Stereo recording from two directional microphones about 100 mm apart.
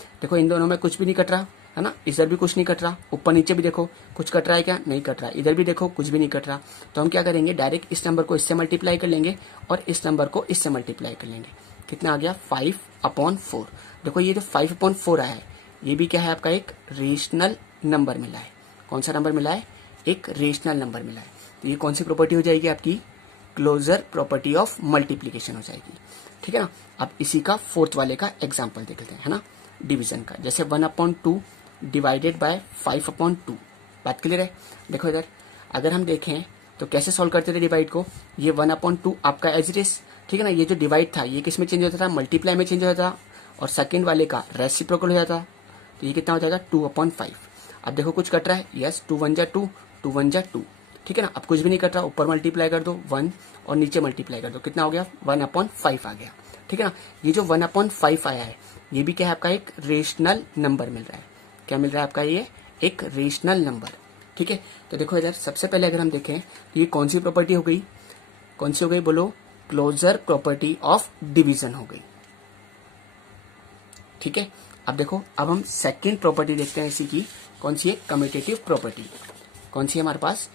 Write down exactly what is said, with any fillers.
देखो इन दोनों में कुछ भी नहीं कट रहा है ना, इधर भी कुछ नहीं कट रहा, ऊपर नीचे भी देखो कुछ कट रहा है क्या, नहीं कट रहा, इधर भी देखो कुछ भी नहीं कट रहा। तो हम क्या करेंगे, डायरेक्ट इस नंबर को इससे मल्टीप्लाई कर लेंगे और इस नंबर को इससे मल्टीप्लाई कर लेंगे। कितना आ गया, फाइव अपॉन फोर। देखो ये जो फाइव अपॉन फोर आया है ये भी क्या है आपका एक रेशनल नंबर मिला है। कौन सा नंबर मिला है, एक रेशनल नंबर मिला है। तो ये कौन सी प्रॉपर्टी हो जाएगी आपकी, क्लोजर प्रॉपर्टी ऑफ मल्टीप्लीकेशन हो जाएगी। ठीक है ना। अब इसी का फोर्थ वाले का एग्जाम्पल देख लेते हैं, है ना, डिवीजन का। जैसे one upon two divided by five upon two, बात क्लियर है। देखो इधर अगर हम देखें तो कैसे सॉल्व करते थे डिवाइड को, ये वन अपॉन टू आपका एज इट इज, ठीक है ना। ये जो डिवाइड था ये किस में चेंज होता था, मल्टीप्लाई में चेंज होता था, और सेकंड वाले का रेसिप्रोकल हो जाता। तो ये कितना हो जाएगा, टू अपॉन फाइव। अब देखो कुछ कट रहा है, यस, टू वन जा टू, टू वन जा टू, ठीक है ना। अब कुछ भी नहीं कट रहा, ऊपर मल्टीप्लाई कर दो वन और नीचे मल्टीप्लाई कर दो, कितना हो गया, वन अपॉन फाइव आ गया। ठीक है ना। ये जो वन अपॉन फाइव आया है ये भी क्या है आपका एक रेशनल नंबर मिल रहा है। क्या मिल रहा है आपका, ये एक रेशनल नंबर। ठीक है। तो देखो इधर सबसे पहले अगर हम देखें तो ये कौन सी प्रॉपर्टी हो गई, कौन सी हो गई बोलो, क्लोजर प्रॉपर्टी ऑफ डिवीजन हो गई। ठीक है। अब देखो अब हम सेकंड प्रॉपर्टी देखते हैं इसी की, कौन सी है, कम्यूटेटिव प्रॉपर्टी। कौन सी है हमारे पास,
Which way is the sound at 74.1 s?
55° left (ahead or behind).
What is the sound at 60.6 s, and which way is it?
Speech, 35° left (ahead or behind).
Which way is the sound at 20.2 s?
40° left (ahead or behind).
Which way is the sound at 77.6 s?
45° left (ahead or behind).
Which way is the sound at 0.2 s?
40° left (ahead or behind).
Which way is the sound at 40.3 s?
40° left (ahead or behind).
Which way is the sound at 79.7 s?
45° left (ahead or behind).